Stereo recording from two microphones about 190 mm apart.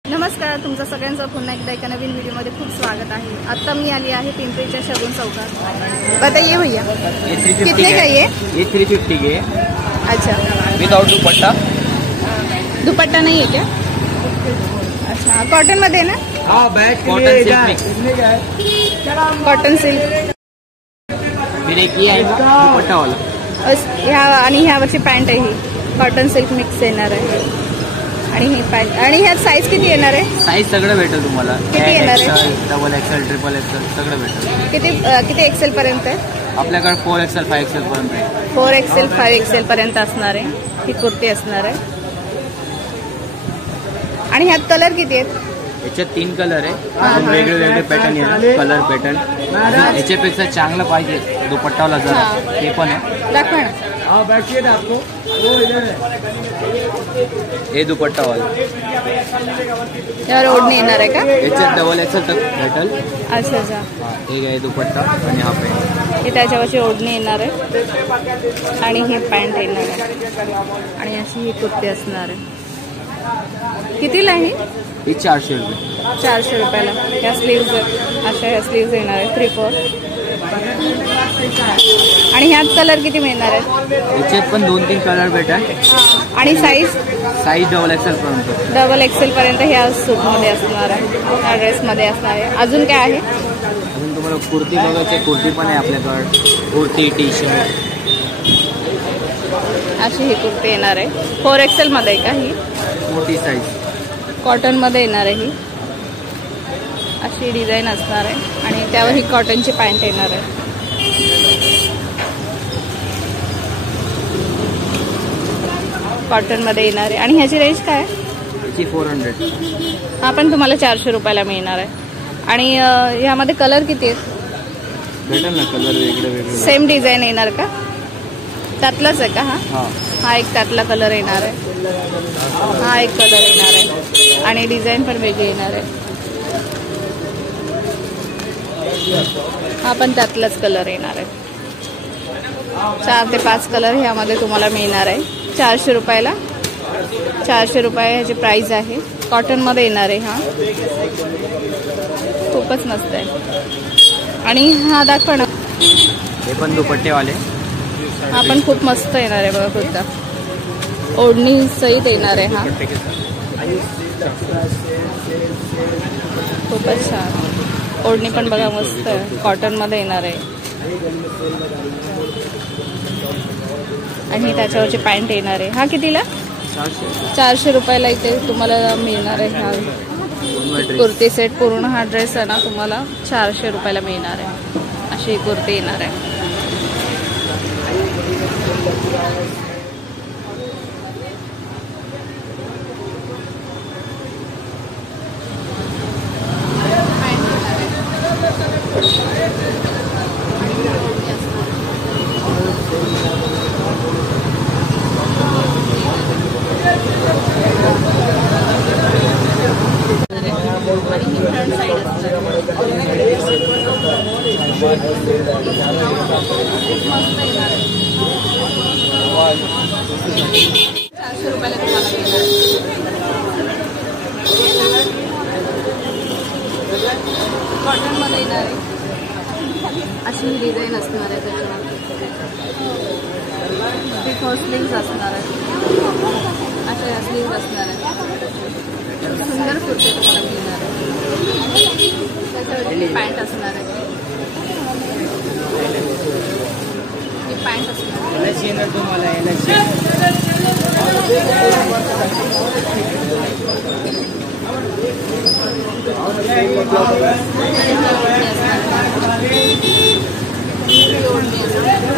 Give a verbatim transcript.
नमस्कार, तुमचं सगळ्यांचं पुन्हा एकदा एका नवीन व्हिडिओमध्ये खूप स्वागत आहे। आता मी आली आहे पिंपरीच्या शगुन चौकात। बताइए भैया कितने का ये? ये थ्री फिफ्टी के। अच्छा, विदाउट दुपट्टा? दुपट्टा नहीं है क्या? अच्छा, कॉटन मध्ये ना? हाँ, bag cotton silk. Cotton silk. फिर एक ये आहे दुपट्टा वाला। ह्या आणि ह्यावरची पॅन्ट आहे ही कॉटन सिल्क मिक्स येणार आहे। आणि ही पॅन्ट आणि ह्यात साईज किती येणार आहे? साईज सगळं भेटेल तुम्हाला। किती येणार आहे? डबल एक्सेल, ट्रिपल एक्सेल सगळं भेटेल। किती किती एक्सेल पर्यंत आहे? आपल्याकडे फोर एक्सेल फाइव एक्सेल पर्यंत आहे। फोर एक्सेल फाइव एक्सेल पर्यंत असणार आहे ही कुर्ती असणार आहे। आणि ह्यात कलर किती आहेत? याच्यात तीन कलर आहे, वेगळे वेगळे पॅटर्न आहे, कलर पॅटर्न। याच्यापेक्षा चांगलं पाहिजे दुपट्टावाला जरा ते पण आहे। दाखवा ना। हाँ, बैठिए आपको वो इधर है। ये दुपट्टा वाला यार ओढणी येणार आहे का? याच्यात डबल एक्सेल तक भेटेल। अच्छा अच्छा, ठीक आहे। दुपट्टा आणि हा पॅन्ट हे त्याच्यावरची ओढणी येणार आहे आणि हे पॅन्ट येणार आहे आणि अशी ही कुर्ती असणार आहे। कितीला आहे ही? चारशे रुपये। चारशे रुपयाला या स्लीव्ज अशा ह्या स्लीव्ज येणार आहे थ्री फोर। आणि ह्यात कलर किती मिळणार आहेत? याच्यात पण दोन तीन कलर भेटेल। आणि साईज? साईज डबल एक्सेल पर्यंत। डबल एक्सेल पर्यंत ह्या सूट मध्ये असणार आहे, ह्या ड्रेस मध्ये असणार आहे। अजून काय आहे? अजून तुम्हाला कुर्ती बघायची, कुर्ती पण आहे आपल्याकडे। कुर्ती, टी शर्ट अशी ही कुर्ती येणार आहे। फोर एक्सेल मध्ये का ही? मोठी साईज कॉटन मध्ये येणार आहे ही अशी डिझाईन असणार आहे आणि त्यावर ही कॉटनची पॅन्ट येणार आहे। कॉटन मध्ये येणार आहे आणि ह्याची रेंज काय आहे? Four hundred. हा पण तुम्हाला चारशे रुपयाला मिळणार आहे। आणि ह्यामध्ये कलर किती आहेत? भेटेल ना कलर वेगळे वेगळे। सेम डिझाईन येणार का? त्यातलाच आहे का? हा हा एक त्यातला कलर येणार आहे, हा एक कलर येणार आहे आणि डिझाईन पण वेगळी येणार आहे। हा पण त्यातलाच कलर येणार आहे। चार ते पाच कलर ह्यामध्ये तुम्हाला मिळणार आहे चारशे रुपयाला। चारशे रुपये ह्याची प्राइस आहे। कॉटन मध्ये येणार आहे। हा खूपच मस्त आहे। आणि हा दाखवा ना, हे पण दुपट्टेवाले। हा पण खूप मस्त येणार आहे बघा, कुर्ता ओढणी सहित येणार आहे। हा खूपच छान ओढणी पण बघा मस्त आहे, कॉटन मध्ये येणार आहे आणि त्याच्यावरची पॅन्ट येणार आहे। हा कितीला? चारशे रुपयाला इथे तुम्हाला मिळणार आहे। हा कुर्ती सेट पूर्ण हा ड्रेस आहे ना तुम्हाला चारशे रुपयाला मिळणार आहे। अशी कुर्ती येणार आहे। चारशे रुपयाला तुम्हाला कॉटन मध्ये येणार आहे अशी डिझाईन असणार आहे। त्याच्यावर स्लीव्ज असणार आहे, अशा स्लीव्ज असणार आहे। सुंदर कुर्ती तुम्हाला मिळणार आहे। त्याच्यावर पॅन्ट असणार आहे, पॅन्ट असणार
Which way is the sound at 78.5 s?
10° right (ahead or behind).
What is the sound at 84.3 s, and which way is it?
Speech, 10° left (ahead or behind).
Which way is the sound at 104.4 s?
20° right (ahead or behind).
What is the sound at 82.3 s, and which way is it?
A woman's voice, 10° right (ahead or behind).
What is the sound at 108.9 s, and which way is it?
Speech, 20° right (ahead or behind).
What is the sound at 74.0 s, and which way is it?
A woman's voice, 10° right (ahead or behind).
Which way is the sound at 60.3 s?
20° right (ahead or behind).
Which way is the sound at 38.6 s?
15° right (ahead or behind).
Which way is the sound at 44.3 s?
15° right (ahead or behind).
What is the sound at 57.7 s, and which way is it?
Speech, 5° left (ahead or behind).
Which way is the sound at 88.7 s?
10° right (ahead or behind).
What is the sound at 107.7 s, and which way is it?
Speech, 10° right (ahead or behind).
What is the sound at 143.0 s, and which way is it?
A woman's voice, 10° right (ahead or behind).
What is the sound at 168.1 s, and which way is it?
Speech, 5° right (ahead or behind).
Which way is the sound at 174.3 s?
10° right (ahead or behind).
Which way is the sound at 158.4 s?
10° right (ahead or behind).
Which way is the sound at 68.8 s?
10° right (ahead or behind).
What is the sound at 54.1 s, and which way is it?
Speech, 65° left (ahead or behind).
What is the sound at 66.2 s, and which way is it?
Speech, 10° right (ahead or behind).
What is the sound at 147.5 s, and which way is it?
A woman's voice, 10° right (ahead or behind).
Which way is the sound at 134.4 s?
10° right (ahead or behind).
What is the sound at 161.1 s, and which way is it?
Speech, 30° right (ahead or behind).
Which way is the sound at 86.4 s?
10° right (ahead or behind).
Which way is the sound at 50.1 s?
Centre (ahead or behind).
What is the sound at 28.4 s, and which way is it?
Speech, 10° right (ahead or behind).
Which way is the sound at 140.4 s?
10° right (ahead or behind).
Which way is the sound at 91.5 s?
5° right (ahead or behind).